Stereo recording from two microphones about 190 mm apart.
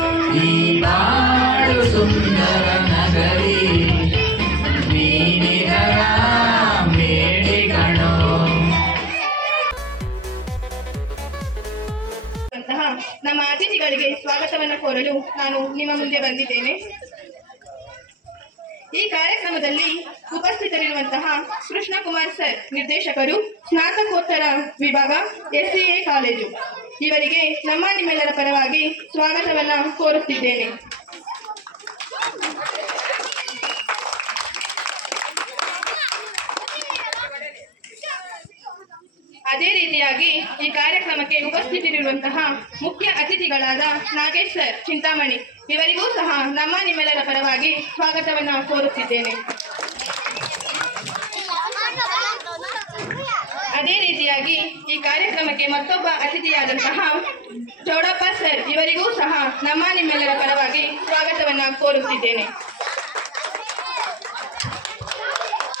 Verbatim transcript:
ఈ నాడు సుందర నగరి ನೀನಿಗರ ಮೇಡಿಗಣೋ ನಮ್ಮ ಅತಿಥಿಗಳಿಗೆ ಸ್ವಾಗತವನ್ನು ಕೋರಲು ನಾನು ನಿಮ್ಮ ಮುಂದೆ ಬಂದಿದ್ದೇನೆ. ಈ ಕಾರ್ಯಕ್ರಮದಲ್ಲಿ ಉಪಸ್ಥಿತರಿರುವಂತಹ ಕೃಷ್ಣಕುಮಾರ್ ಸರ್, ನಿರ್ದೇಶಕರು, ಸ್ನಾತಕೋತ್ತರ ವಿಭಾಗ, ಎಸ್ ಸಿ ಎ ಕಾಲೇಜು, ಇವರಿಗೆ ನಮ್ಮ ನಿಮ್ಮೆಲ್ಲರ ಪರವಾಗಿ ಸ್ವಾಗತವನ್ನು ಕೋರುತ್ತಿದ್ದೇನೆ. ಅದೇ ರೀತಿಯಾಗಿ ಈ ಕಾರ್ಯಕ್ರಮಕ್ಕೆ ಉಪಸ್ಥಿತರಿರುವಂತಹ ಮುಖ್ಯ ಅತಿಥಿಗಳಾದ ನಾಗೇಶ್ ಸರ್, ಚಿಂತಾಮಣಿ, ಇವರಿಗೂ ಸಹ ನಮ್ಮ ನಿಮ್ಮೆಲ್ಲರ ಪರವಾಗಿ ಸ್ವಾಗತವನ್ನು ಕೋರುತ್ತಿದ್ದೇನೆ. ಅದೇ ರೀತಿಯಾಗಿ ಈ ಕಾರ್ಯಕ್ರಮಕ್ಕೆ ಮತ್ತೊಬ್ಬ ಅತಿಥಿಯಾದಂತಹ ಚೌಡಪ್ಪ ಸರ್, ಇವರಿಗೂ ಸಹ ನಮ್ಮ ನಿಮ್ಮೆಲ್ಲರ ಪರವಾಗಿ ಸ್ವಾಗತವನ್ನು ಕೋರುತ್ತಿದ್ದೇನೆ.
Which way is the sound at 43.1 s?
60° left (ahead or behind).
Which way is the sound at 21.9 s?
60° right (ahead or behind).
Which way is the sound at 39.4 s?
55° right (ahead or behind).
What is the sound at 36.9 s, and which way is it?
Clapping, 40° right (ahead or behind).